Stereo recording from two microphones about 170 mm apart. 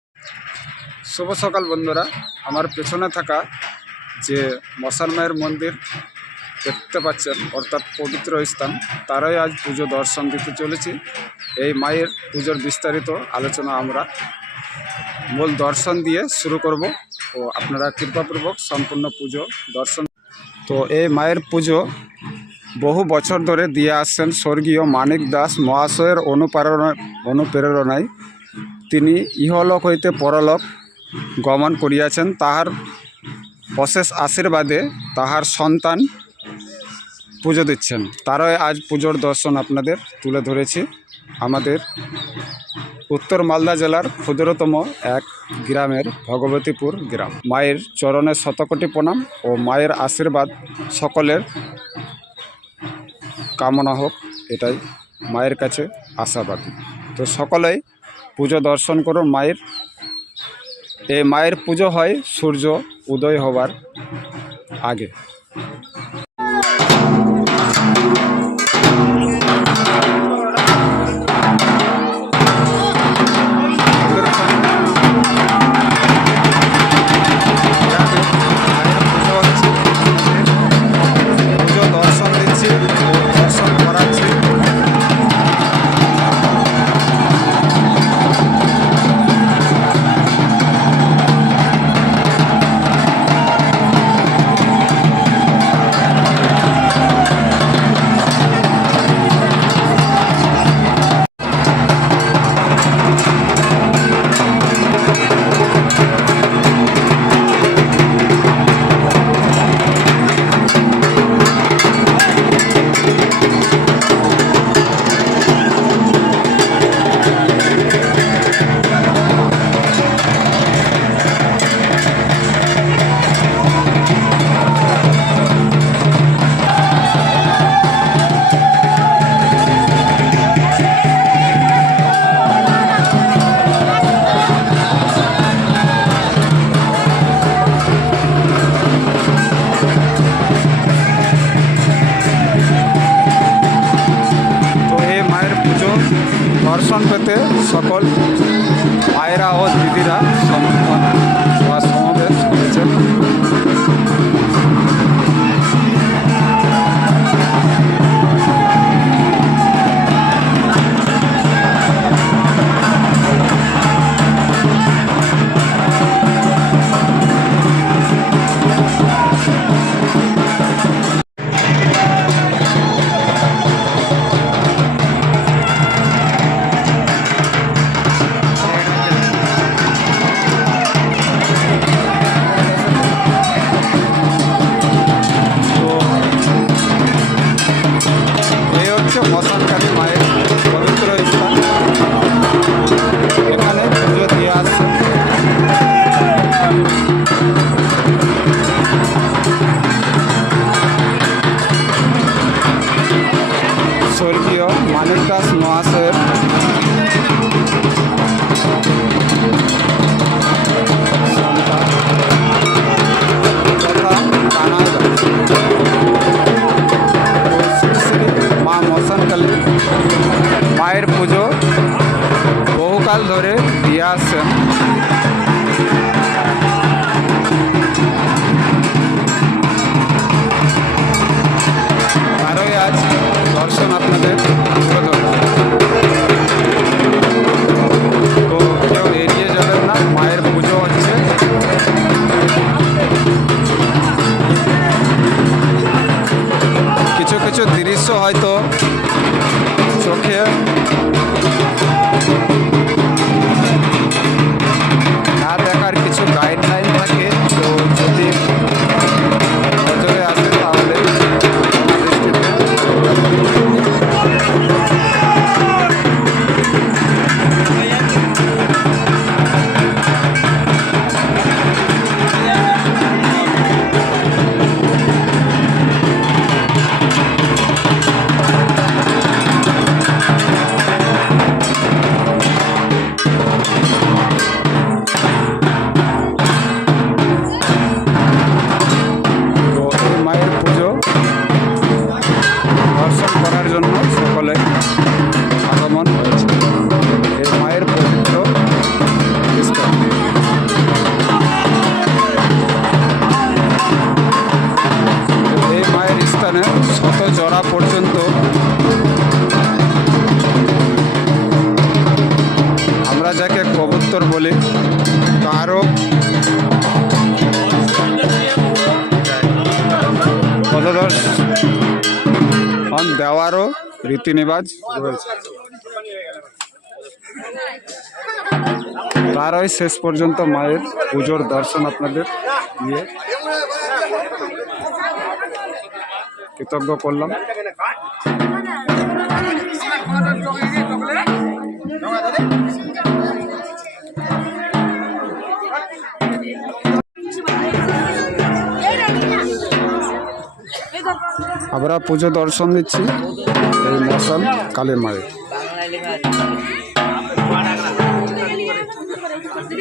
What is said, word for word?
শুভ সকাল বন্ধুরা, আমার পেছনে থাকা যে মশার মায়ের মন্দির দেখতে পাচ্ছেন অর্থাৎ পবিত্র স্থান, তারাই আজ পুজো দর্শন দিতে চলেছি। এই মায়ের পুজোর বিস্তারিত আলোচনা আমরা মূল দর্শন দিয়ে শুরু করব ও আপনারা কৃপাপূর্বক সম্পূর্ণ পুজো দর্শন। তো এই মায়ের পুজো বহু বছর ধরে দিয়ে আসছেন স্বর্গীয় মানিক দাস মহাশয়ের অনুপ্রেরণা অনুপ্রেরণায় তিনি ইহলোক হইতে পরলোক গমন করিয়াছেন। তাহার অশেষ আশীর্বাদে তাহার সন্তান পুজো দিচ্ছেন, তারাই আজ পুজোর দর্শন আপনাদের তুলে ধরেছি। আমাদের উত্তর মালদা জেলার ক্ষুদ্রতম এক গ্রামের ভগবতীপুর গ্রাম। মায়ের চরণে শতকোটি প্রণাম ও মায়ের আশীর্বাদ সকলের কামনা হোক, এটাই মায়ের কাছে আশাবাদী। তো সকলেই পুজো দর্শন করুন মায়ের। এই মায়ের পুজো হয় সূর্য উদয় হবার আগে। দর্শন পেতে সকল মায়েরা ও দিদিরা সমর্থন বা সমাবেশ করেছেন। এই হচ্ছে মশানকালী মায়ের পবিত্র স্থান, এখানে পুজো দিয়ে আসছে। স্বর্গীয় মানিক দাস মহাশয়ের মা মশানকালী মায়ের পুজো বহুকাল ধরে দিয়ে আসছেন। আরোই আজ দর্শন আপনাদের তো কেউ এড়িয়ে যাবেন না, মায়ের পুজো হচ্ছে। কিছু কিছু দৃশ্য হয়তো চোখে না দেখার কিছু গাইডলাইন থাকে, তো যদি নজরে আসে তাহলে করার জন্য সকলে আগমন হয়েছে এই মায়ের পবিত্র স্থান। এই মায়ের স্থানে শত জোড়া পর্যন্ত আমরা যাকে কবুতর বলি, কারো পদদর্শন দেওয়ারও রীতিনিবাজ রয়েছে। তারই শেষ পর্যন্ত মায়ের পুজোর দর্শন আপনাদের দিয়ে কৃতজ্ঞ করলাম। আমরা পুজো দর্শন দিচ্ছি এই মশান কালী মায়ের।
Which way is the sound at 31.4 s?
10° right (ahead or behind).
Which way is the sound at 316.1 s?
35° right (ahead or behind).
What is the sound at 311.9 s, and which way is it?
Music, 20° right (ahead or behind).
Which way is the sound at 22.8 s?
20° right (ahead or behind).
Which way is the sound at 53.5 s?
Centre (ahead or behind).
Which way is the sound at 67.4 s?
40° right (ahead or behind).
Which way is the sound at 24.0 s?
10° right (ahead or behind).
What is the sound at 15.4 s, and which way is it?
Speech, centre (ahead or behind).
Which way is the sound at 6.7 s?
Centre (ahead or behind).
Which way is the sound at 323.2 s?
20° left (ahead or behind).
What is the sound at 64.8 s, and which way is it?
Speech, 10° right (ahead or behind).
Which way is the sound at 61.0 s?
5° right (ahead or behind).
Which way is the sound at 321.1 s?
40° right (ahead or behind).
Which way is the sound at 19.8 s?
5° right (ahead or behind).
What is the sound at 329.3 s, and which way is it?
Speech, 20° left (ahead or behind).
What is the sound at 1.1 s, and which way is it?
Speech, 5° right (ahead or behind).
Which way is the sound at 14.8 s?
55° right (ahead or behind).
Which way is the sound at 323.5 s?
30° left (ahead or behind).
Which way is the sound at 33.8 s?
15° right (ahead or behind).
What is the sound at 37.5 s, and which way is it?
Speech, 20° right (ahead or behind).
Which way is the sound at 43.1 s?
5° right (ahead or behind).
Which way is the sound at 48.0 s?
10° right (ahead or behind).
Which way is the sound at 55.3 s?
5° right (ahead or behind).